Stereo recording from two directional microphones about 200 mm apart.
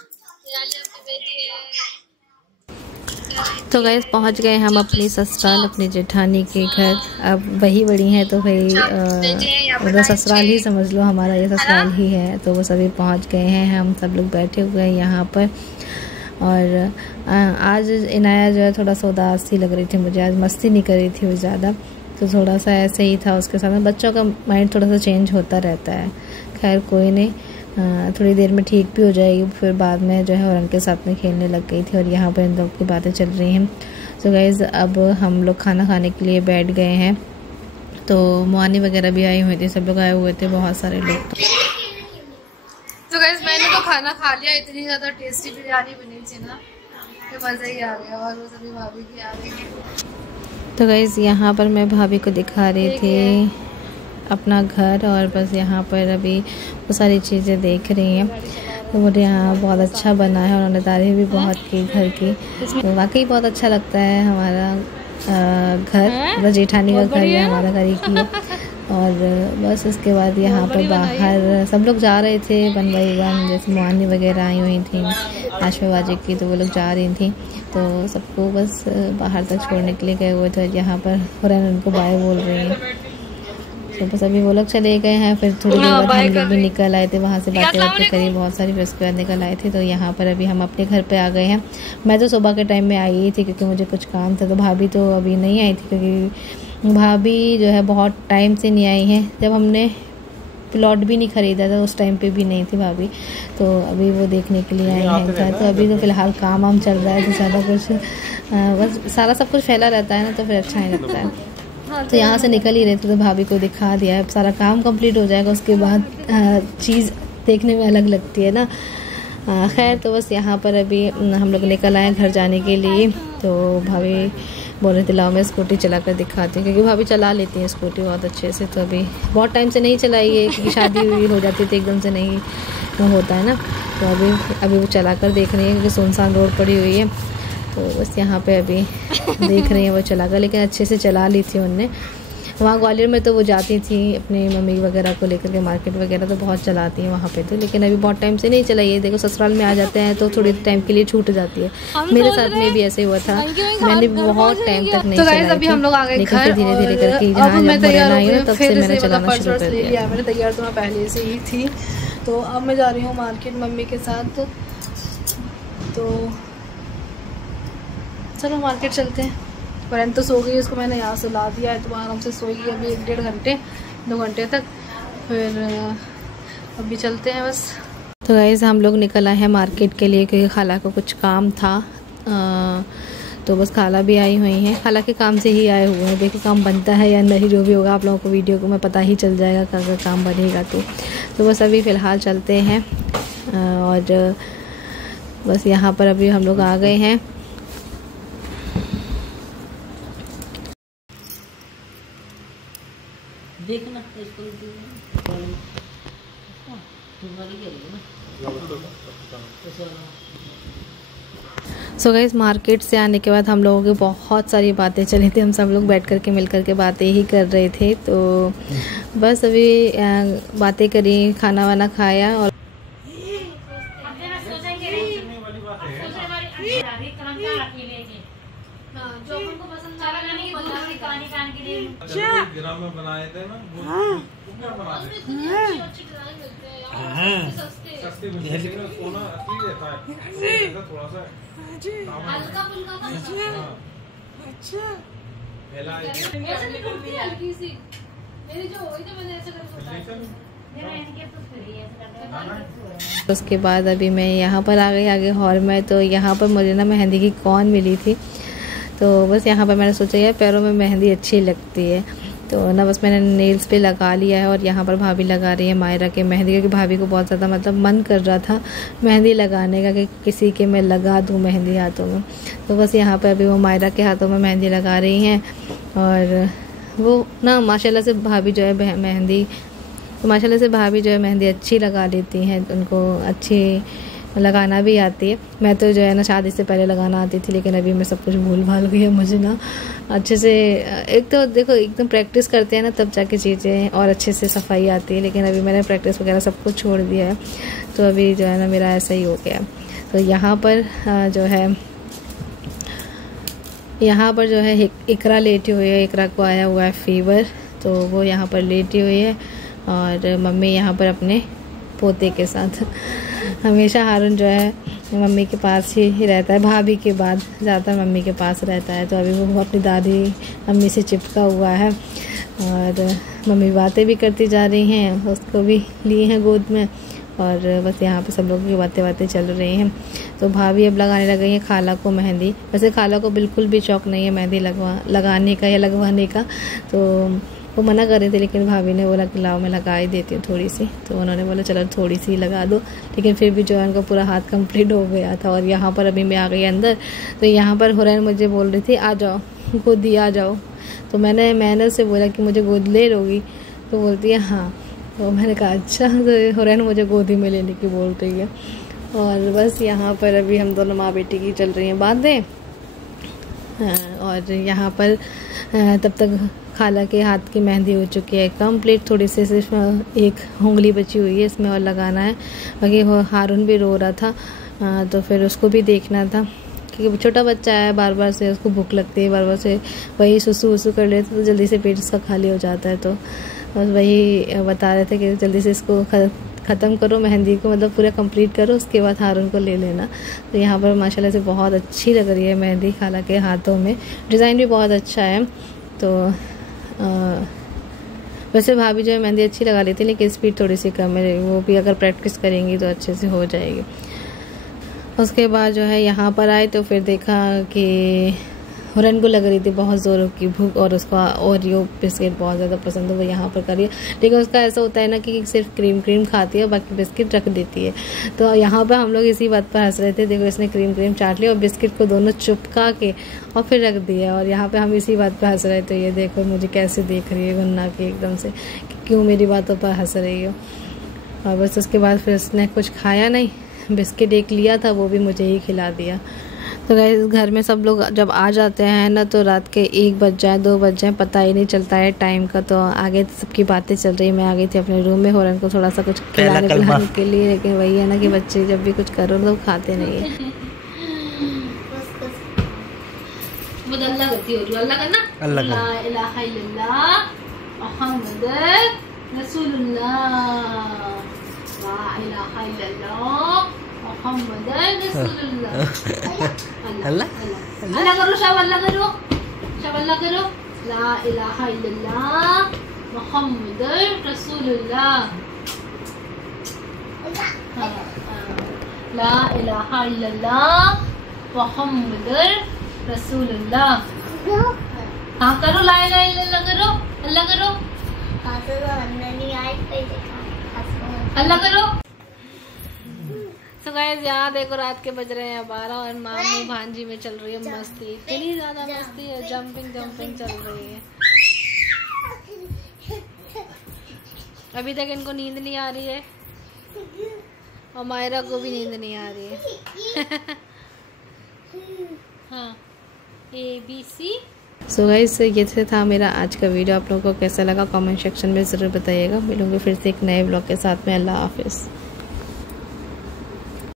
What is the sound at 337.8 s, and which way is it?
Speech, 40° left (ahead or behind).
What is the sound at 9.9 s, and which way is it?
Speech, 50° left (ahead or behind).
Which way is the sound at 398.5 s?
45° left (ahead or behind).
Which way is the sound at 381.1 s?
45° left (ahead or behind).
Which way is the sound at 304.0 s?
45° left (ahead or behind).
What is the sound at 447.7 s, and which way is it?
Speech, 50° left (ahead or behind).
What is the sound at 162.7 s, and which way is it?
A woman's voice, centre (ahead or behind).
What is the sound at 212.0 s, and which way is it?
A woman's voice, 50° left (ahead or behind).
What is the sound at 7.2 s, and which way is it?
Speech, 55° left (ahead or behind).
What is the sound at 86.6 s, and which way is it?
A woman's voice, 40° left (ahead or behind).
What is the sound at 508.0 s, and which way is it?
A woman's voice, 10° right (ahead or behind).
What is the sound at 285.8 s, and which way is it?
A woman's voice, 45° left (ahead or behind).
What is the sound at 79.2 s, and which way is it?
A woman's voice, 40° left (ahead or behind).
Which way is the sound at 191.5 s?
50° left (ahead or behind).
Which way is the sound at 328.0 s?
40° left (ahead or behind).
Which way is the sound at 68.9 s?
45° left (ahead or behind).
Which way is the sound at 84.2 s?
35° left (ahead or behind).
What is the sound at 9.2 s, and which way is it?
A woman's voice, centre (ahead or behind).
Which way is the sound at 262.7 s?
50° left (ahead or behind).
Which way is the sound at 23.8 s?
40° left (ahead or behind).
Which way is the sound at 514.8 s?
50° left (ahead or behind).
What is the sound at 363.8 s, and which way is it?
Speech, 45° left (ahead or behind).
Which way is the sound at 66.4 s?
45° left (ahead or behind).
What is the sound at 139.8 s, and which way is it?
Speech, 45° left (ahead or behind).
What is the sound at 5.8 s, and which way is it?
A woman's voice, 55° left (ahead or behind).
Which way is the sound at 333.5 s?
40° left (ahead or behind).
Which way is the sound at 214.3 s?
45° left (ahead or behind).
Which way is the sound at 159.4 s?
Centre (ahead or behind).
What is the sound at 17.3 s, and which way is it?
Speech, 50° left (ahead or behind).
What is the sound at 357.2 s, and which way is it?
Speech, 40° left (ahead or behind).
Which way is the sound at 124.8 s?
35° left (ahead or behind).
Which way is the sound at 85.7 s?
Centre (ahead or behind).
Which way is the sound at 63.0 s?
45° left (ahead or behind).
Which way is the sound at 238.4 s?
25° right (ahead or behind).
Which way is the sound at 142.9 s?
50° left (ahead or behind).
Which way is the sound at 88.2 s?
40° left (ahead or behind).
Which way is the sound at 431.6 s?
50° left (ahead or behind).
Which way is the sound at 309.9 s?
45° left (ahead or behind).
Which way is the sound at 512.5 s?
30° left (ahead or behind).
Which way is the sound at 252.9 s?
35° left (ahead or behind).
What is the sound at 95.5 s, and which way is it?
A woman's voice, 40° left (ahead or behind).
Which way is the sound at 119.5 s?
35° left (ahead or behind).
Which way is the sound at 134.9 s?
50° left (ahead or behind).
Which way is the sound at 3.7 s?
55° left (ahead or behind).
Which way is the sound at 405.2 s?
45° left (ahead or behind).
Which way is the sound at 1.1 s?
25° right (ahead or behind).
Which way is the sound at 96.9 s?
40° left (ahead or behind).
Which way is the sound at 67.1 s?
5° right (ahead or behind).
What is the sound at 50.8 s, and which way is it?
A woman's voice, 50° left (ahead or behind).